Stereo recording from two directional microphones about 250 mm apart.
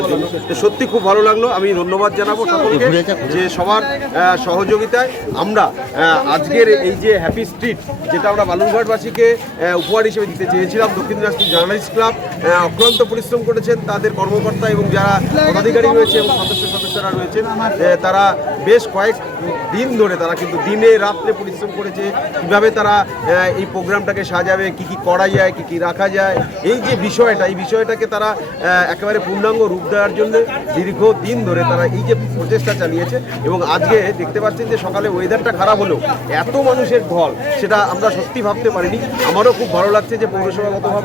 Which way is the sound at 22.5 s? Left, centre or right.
Centre.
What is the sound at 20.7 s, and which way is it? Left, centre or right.
A man's voice, centre.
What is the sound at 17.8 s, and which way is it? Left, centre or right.
A man's voice, centre.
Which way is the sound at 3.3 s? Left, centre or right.
Centre.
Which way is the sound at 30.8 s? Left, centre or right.
Centre.